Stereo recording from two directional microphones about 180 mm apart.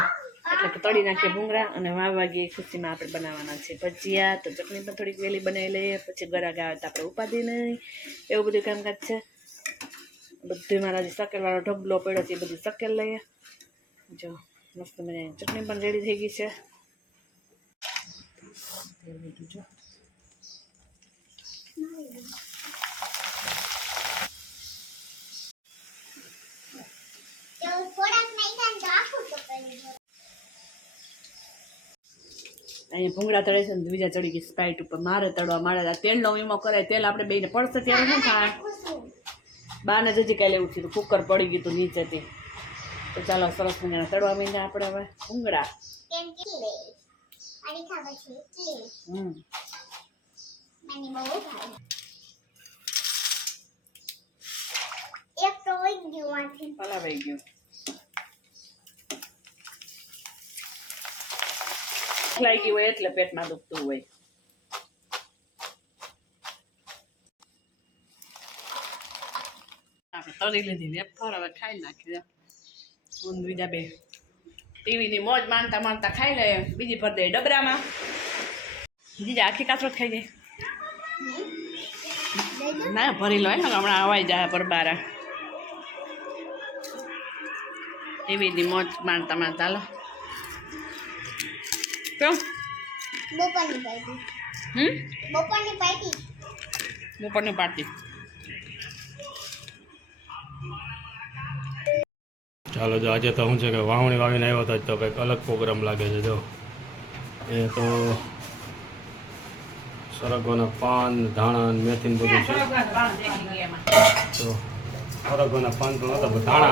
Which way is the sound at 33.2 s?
25° left (ahead or behind).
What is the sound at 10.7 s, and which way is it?
Speech, 10° right (ahead or behind).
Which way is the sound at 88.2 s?
Centre (ahead or behind).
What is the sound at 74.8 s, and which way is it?
A woman's voice, 15° left (ahead or behind).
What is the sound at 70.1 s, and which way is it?
A woman's voice, 10° left (ahead or behind).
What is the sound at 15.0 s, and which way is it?
Speech, 10° right (ahead or behind).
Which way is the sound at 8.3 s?
10° right (ahead or behind).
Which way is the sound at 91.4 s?
5° right (ahead or behind).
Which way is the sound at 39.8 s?
25° left (ahead or behind).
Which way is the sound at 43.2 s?
25° left (ahead or behind).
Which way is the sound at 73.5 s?
20° left (ahead or behind).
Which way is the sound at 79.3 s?
Centre (ahead or behind).